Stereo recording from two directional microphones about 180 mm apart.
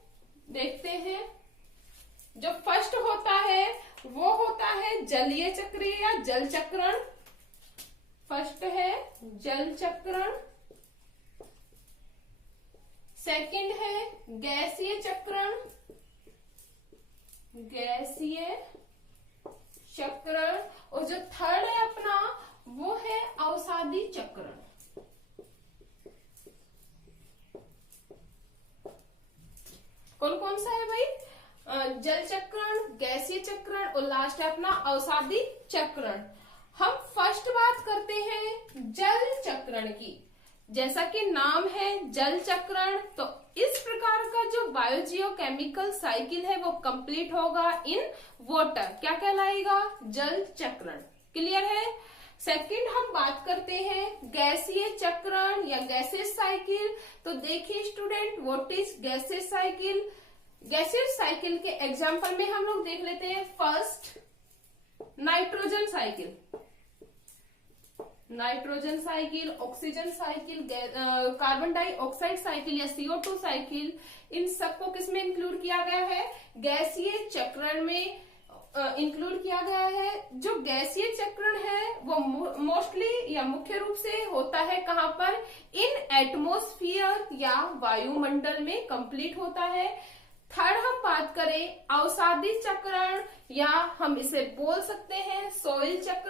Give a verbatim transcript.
देखते हैं, जो फर्स्ट होता है वो होता है जलीय चक्र या जल चक्रण। फर्स्ट है जल चक्रण, सेकंड है गैसीय चक्रण, गैसीय चक्रण, और जो थर्ड है अपना वो है अवसादी चक्रण। कौन कौन सा है भाई? जल चक्रण, गैसीय चक्रण और लास्ट है अपना अवसादी चक्रण। हम फर्स्ट बात करते हैं जल चक्रण की। जैसा कि नाम है जल चक्रण, तो इस प्रकार का जो बायोजियोकेमिकल साइकिल है वो कंप्लीट होगा इन वाटर, क्या कहलाएगा? जल चक्रण। क्लियर है? सेकंड हम बात करते हैं गैसीय चक्रण या गैसेस साइकिल। तो देखिए student, what is gases cycle? Gases cycle के एग्जांपल में हम लोग देख लेते हैं। First nitrogen cycle, nitrogen cycle, oxygen cycle, carbon dioxide cycle या सी ओ टू साइकिल, इन सबको किसमें इंक्लूड किया गया है? गैसीय चक्रण में इंक्लूड किया गया है। जो गैसीय चक्रण है वो मोस्टली या मुख्य रूप से होता है कहां पर? इन एटमॉस्फेयर या वायुमंडल में कंप्लीट होता है। थर्ड हम बात करें अवसादी चक्रण या हम इसे बोल सकते हैं सॉइल चक्र।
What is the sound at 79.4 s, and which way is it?
A woman's voice, 20° left (ahead or behind).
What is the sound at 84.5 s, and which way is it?
A woman's voice, 10° left (ahead or behind).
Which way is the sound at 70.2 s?
15° left (ahead or behind).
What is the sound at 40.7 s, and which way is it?
A woman's voice, 5° left (ahead or behind).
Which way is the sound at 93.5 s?
10° right (ahead or behind).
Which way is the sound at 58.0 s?
15° left (ahead or behind).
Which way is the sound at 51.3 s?
Centre (ahead or behind).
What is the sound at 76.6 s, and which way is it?
A woman's voice, 15° left (ahead or behind).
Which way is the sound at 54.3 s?
10° left (ahead or behind).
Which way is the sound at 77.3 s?
15° left (ahead or behind).